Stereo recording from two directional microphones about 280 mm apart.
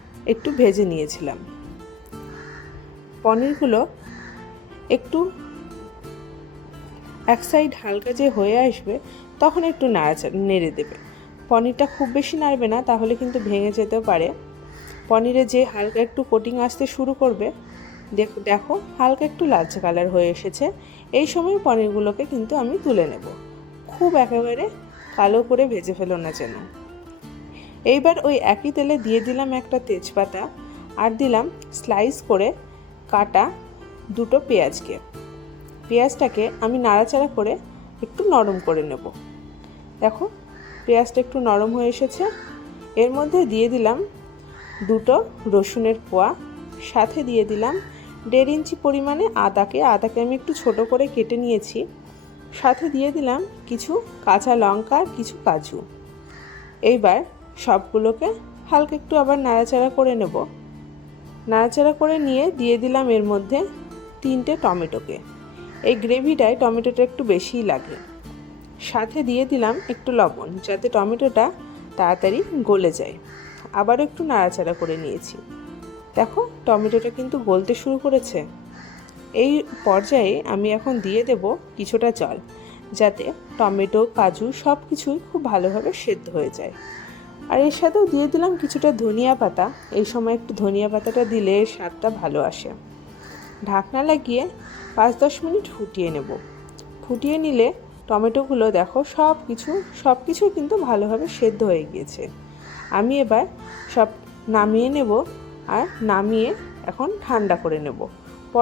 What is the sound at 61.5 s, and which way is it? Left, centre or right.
Speech, left.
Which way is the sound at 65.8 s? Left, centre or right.
Left.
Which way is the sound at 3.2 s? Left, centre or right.
Left.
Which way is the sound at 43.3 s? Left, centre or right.
Left.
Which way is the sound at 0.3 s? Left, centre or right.
Left.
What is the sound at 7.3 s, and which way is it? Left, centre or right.
A woman's voice, left.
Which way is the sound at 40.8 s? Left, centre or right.
Left.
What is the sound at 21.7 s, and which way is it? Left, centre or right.
A woman's voice, left.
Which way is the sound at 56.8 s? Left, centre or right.
Left.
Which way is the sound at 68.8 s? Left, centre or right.
Left.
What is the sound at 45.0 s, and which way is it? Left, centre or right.
Speech, left.